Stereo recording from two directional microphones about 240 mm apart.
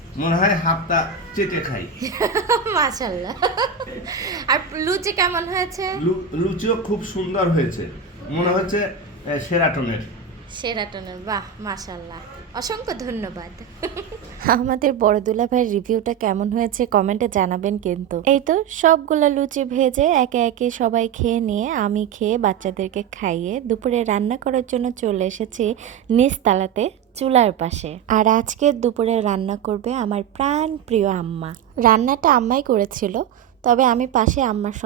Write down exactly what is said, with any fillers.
মনে হয় হাতটা চেটে খাই। মাশাআল্লাহ। আর লুচি কেমন হয়েছে? লুচিও খুব সুন্দর হয়েছে, মনে হচ্ছে সেরাটনের সেরাটনের বাহ মাশাআল্লাহ, অসংখ্য ধন্যবাদ। আমাদের বড় দুলা ভাইয়ের রিভিউটা কেমন হয়েছে কমেন্টে জানাবেন কিন্তু। এই তো সবগুলা লুচি ভেজে একে একে সবাই খেয়ে নিয়ে আমি খেয়ে বাচ্চাদেরকে খাইয়ে দুপুরে রান্না করার জন্য চলে এসেছি নিচতলাতে চুলার পাশে। আর আজকে দুপুরে রান্না করবে আমার প্রাণ প্রিয় আম্মা। রান্নাটা আম্মাই করেছিল, তবে আমি পাশে আম্মার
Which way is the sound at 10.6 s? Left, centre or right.
Centre.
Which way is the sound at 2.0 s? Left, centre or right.
Centre.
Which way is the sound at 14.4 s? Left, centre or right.
Right.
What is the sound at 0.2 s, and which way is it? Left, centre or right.
Speech, left.